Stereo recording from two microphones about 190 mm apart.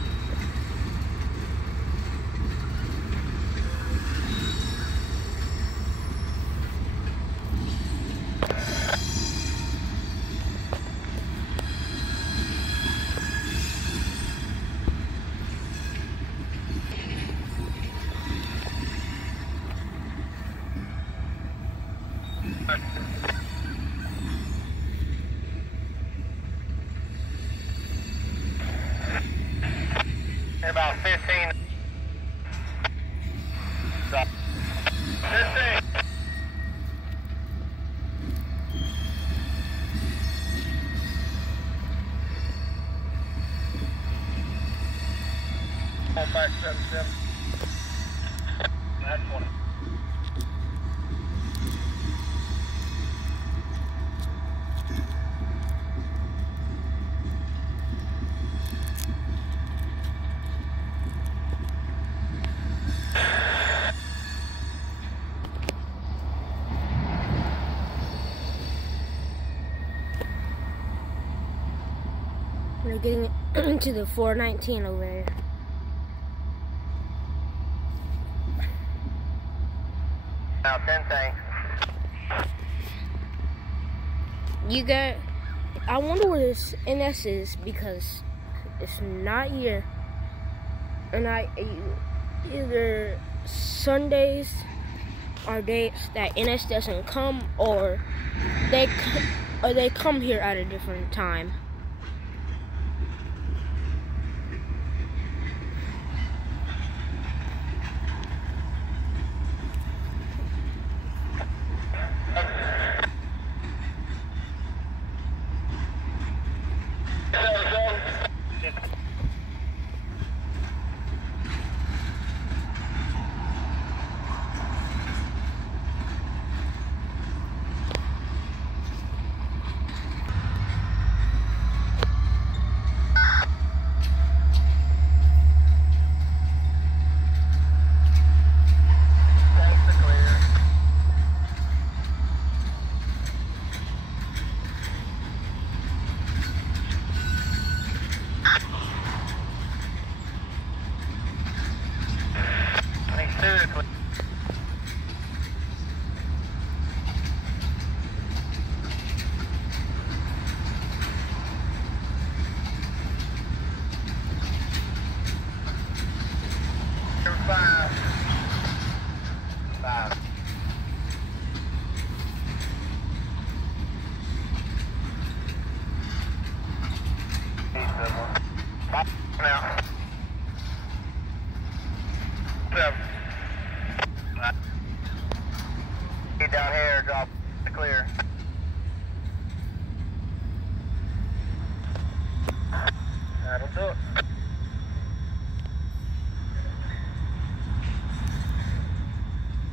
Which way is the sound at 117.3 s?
25° left (ahead or behind).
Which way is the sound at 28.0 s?
70° right (ahead or behind).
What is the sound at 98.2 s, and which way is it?
Speech, 60° left (ahead or behind).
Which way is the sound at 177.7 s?
20° left (ahead or behind).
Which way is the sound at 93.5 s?
Centre (ahead or behind).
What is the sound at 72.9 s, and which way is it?
Speech, 15° right (ahead or behind).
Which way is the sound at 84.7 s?
Centre (ahead or behind).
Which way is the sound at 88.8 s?
10° right (ahead or behind).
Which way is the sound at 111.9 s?
20° left (ahead or behind).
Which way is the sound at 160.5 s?
55° left (ahead or behind).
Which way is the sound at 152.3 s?
15° left (ahead or behind).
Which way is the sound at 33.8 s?
5° right (ahead or behind).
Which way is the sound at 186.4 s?
15° left (ahead or behind).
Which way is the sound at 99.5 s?
20° left (ahead or behind).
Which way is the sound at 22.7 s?
15° left (ahead or behind).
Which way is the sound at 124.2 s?
15° left (ahead or behind).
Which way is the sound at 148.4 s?
20° left (ahead or behind).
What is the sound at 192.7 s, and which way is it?
Vehicle, 25° left (ahead or behind).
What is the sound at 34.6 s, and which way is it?
Music, 5° right (ahead or behind).